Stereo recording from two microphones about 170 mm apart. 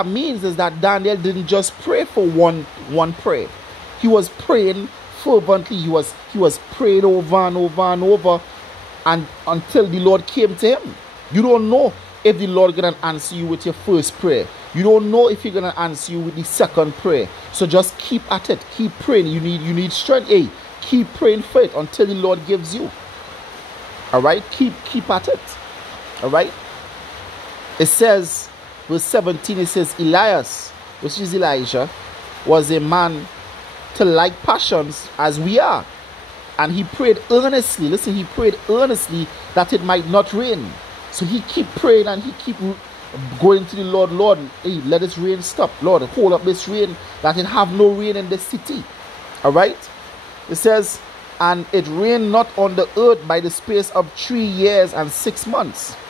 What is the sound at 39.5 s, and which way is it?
Speech, 25° left (ahead or behind).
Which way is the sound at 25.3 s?
25° right (ahead or behind).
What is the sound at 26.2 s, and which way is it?
Speech, 10° right (ahead or behind).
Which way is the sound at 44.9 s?
30° left (ahead or behind).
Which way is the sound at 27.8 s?
25° left (ahead or behind).